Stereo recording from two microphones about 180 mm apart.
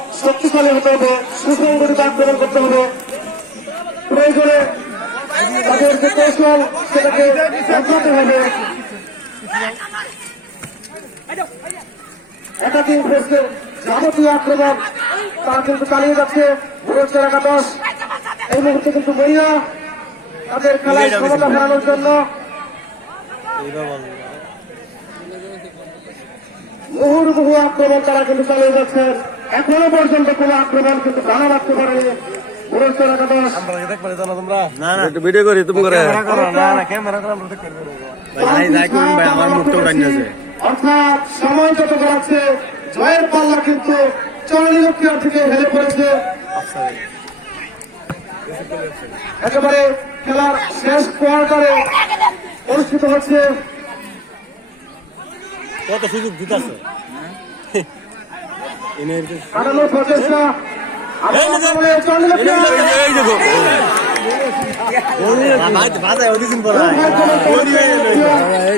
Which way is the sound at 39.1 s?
75° right (ahead or behind).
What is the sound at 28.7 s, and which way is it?
A man's voice, 45° left (ahead or behind).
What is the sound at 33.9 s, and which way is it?
A man's voice, 20° right (ahead or behind).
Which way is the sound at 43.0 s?
20° right (ahead or behind).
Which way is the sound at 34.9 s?
15° right (ahead or behind).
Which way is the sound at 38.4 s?
55° right (ahead or behind).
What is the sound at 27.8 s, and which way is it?
Speech, 30° left (ahead or behind).